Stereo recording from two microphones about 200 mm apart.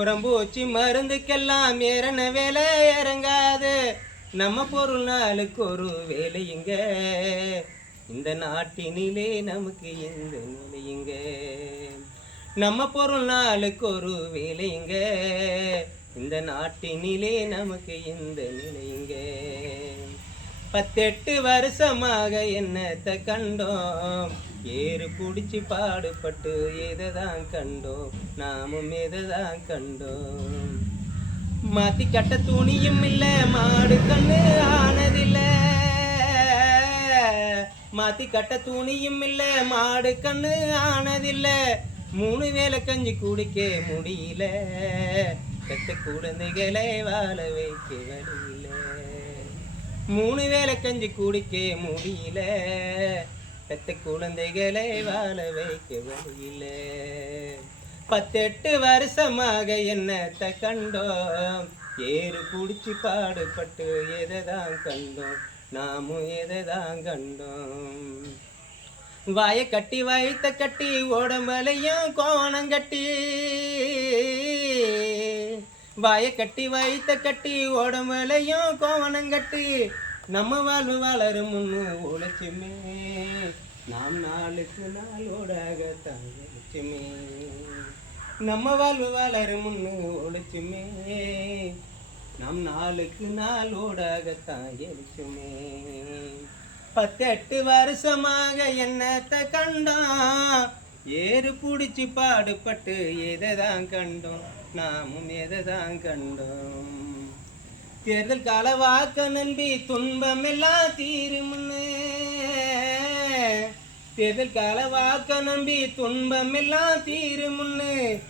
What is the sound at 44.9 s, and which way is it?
Speech, centre (ahead or behind).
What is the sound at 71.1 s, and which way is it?
Speech, 5° left (ahead or behind).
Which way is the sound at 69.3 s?
Centre (ahead or behind).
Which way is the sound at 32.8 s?
Centre (ahead or behind).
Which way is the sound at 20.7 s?
Centre (ahead or behind).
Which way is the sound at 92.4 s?
35° right (ahead or behind).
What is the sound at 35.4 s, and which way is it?
Music, 5° left (ahead or behind).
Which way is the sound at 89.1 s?
25° right (ahead or behind).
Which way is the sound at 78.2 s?
5° right (ahead or behind).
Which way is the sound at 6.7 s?
5° left (ahead or behind).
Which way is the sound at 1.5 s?
25° left (ahead or behind).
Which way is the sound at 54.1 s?
Centre (ahead or behind).